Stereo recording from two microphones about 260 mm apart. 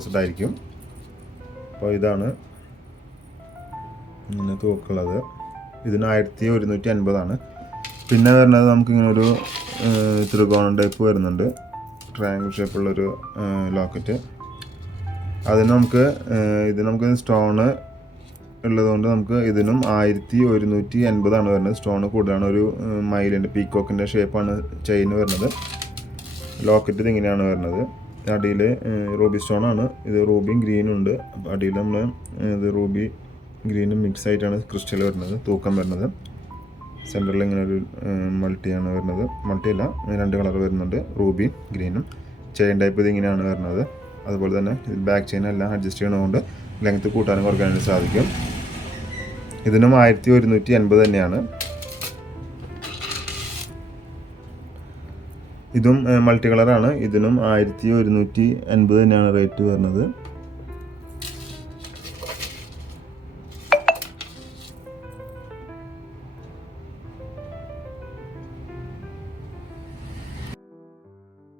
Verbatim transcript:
ഇതായിരിക്കും. അപ്പോൾ ഇതാണ് ഇങ്ങനെ തൂക്കുള്ളത്. ഇതിന് ആയിരത്തി ഒരുന്നൂറ്റി അൻപതാണ്. പിന്നെ വരുന്നത് നമുക്കിങ്ങനെ ഒരു ത്രികോണം ടൈപ്പ് വരുന്നുണ്ട്, ട്രയാങ്കിൾ ഷേപ്പുള്ളൊരു ലോക്കറ്റ്. അതിന് നമുക്ക് ഇത് നമുക്ക് സ്റ്റോണ് ഉള്ളതുകൊണ്ട് നമുക്ക് ഇതിനും ആയിരത്തി ഒരുന്നൂറ്റി അൻപതാണ് വരുന്നത്. സ്റ്റോണ് കൂടുതലാണ്. ഒരു മയിലിൻ്റെ പീക്കോക്കിൻ്റെ ഷേപ്പാണ് ചെയിൻ വരുന്നത്. ലോക്കറ്റ് ഇതിങ്ങനെയാണ് വരുന്നത്. അടിയിൽ റൂബി സ്റ്റോണാണ്. ഇത് റൂബിയും ഗ്രീനും ഉണ്ട്. അപ്പോൾ അടിയിൽ നമ്മൾ ഇത് റൂബി ഗ്രീനും മിക്സ് ആയിട്ടാണ് ക്രിസ്റ്റൽ വരുന്നത്, തൂക്കം വരുന്നത്. സെൻറ്ററിൽ ഇങ്ങനെ ഒരു മൾട്ടിയാണ് വരുന്നത്. മൾട്ടിയല്ല, രണ്ട് കളർ വരുന്നുണ്ട്, റൂബി ഗ്രീനും. ചെയിൻ ടൈപ്പ് ഇതിങ്ങനെയാണ് വരുന്നത്. അതുപോലെ തന്നെ ബാക്ക് ചെയിൻ എല്ലാം അഡ്ജസ്റ്റ് ചെയ്യണതുകൊണ്ട് ലെങ്ത്ത് കൂട്ടാനും കുറയ്ക്കാനായിട്ട് സാധിക്കും. ഇതിനും ആയിരത്തി ഒരുന്നൂറ്റി അൻപത് തന്നെയാണ്. ഇതും മൾട്ടി കളറാണ്. ഇതിനും ആയിരത്തി ഒരുന്നൂറ്റി അൻപത് തന്നെയാണ് റേറ്റ് വരുന്നത്.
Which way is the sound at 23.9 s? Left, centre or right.
Centre.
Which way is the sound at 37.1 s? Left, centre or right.
Centre.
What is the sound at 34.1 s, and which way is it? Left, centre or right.
Speech, left.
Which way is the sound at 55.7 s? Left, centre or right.
Centre.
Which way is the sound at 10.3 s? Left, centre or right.
Centre.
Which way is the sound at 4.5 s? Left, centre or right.
Centre.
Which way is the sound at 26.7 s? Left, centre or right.
Centre.